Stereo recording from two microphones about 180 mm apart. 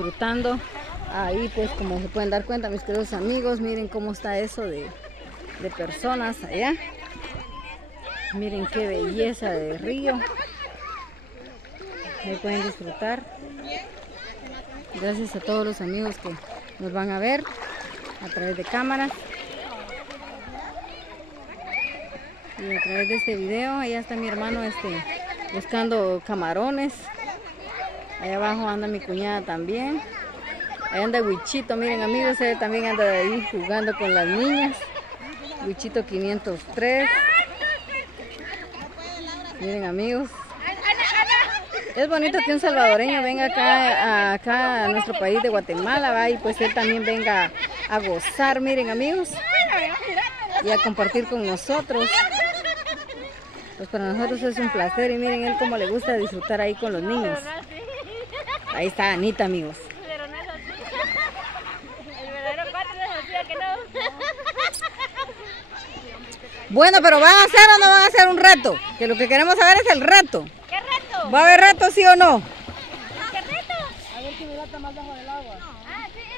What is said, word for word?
Disfrutando ahí, pues como se pueden dar cuenta mis queridos amigos, miren cómo está eso de, de personas allá. Miren qué belleza de río. Ahí pueden disfrutar. Gracias a todos los amigos que nos van a ver a través de cámaras y a través de este video. Allá está mi hermano este, buscando camarones. Allá abajo anda mi cuñada también. Ahí anda Huichito, miren amigos, él también anda ahí jugando con las niñas. Huichito quinientos tres. Miren amigos. Es bonito que un salvadoreño venga acá, acá a nuestro país de Guatemala, ¿va? Y pues él también venga a gozar, miren amigos, y a compartir con nosotros. Pues para nosotros es un placer y miren él cómo le gusta disfrutar ahí con los niños. Ahí está Anita, amigos. Pero no es así. El verdadero padre no es así, que no. Bueno, pero ¿van a hacer o no van a hacer un reto? Que lo que queremos saber es el reto. ¿Qué reto? ¿Va a haber reto, sí o no? ¿Qué reto? A ver si me lata más bajo del agua. Ah, sí,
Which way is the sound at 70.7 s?
Centre (ahead or behind).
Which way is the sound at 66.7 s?
20° right (ahead or behind).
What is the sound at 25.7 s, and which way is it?
Speech, 5° right (ahead or behind).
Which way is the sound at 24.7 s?
70° right (ahead or behind).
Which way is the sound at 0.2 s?
Centre (ahead or behind).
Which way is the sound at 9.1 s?
5° right (ahead or behind).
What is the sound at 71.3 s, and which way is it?
Speech, 10° right (ahead or behind).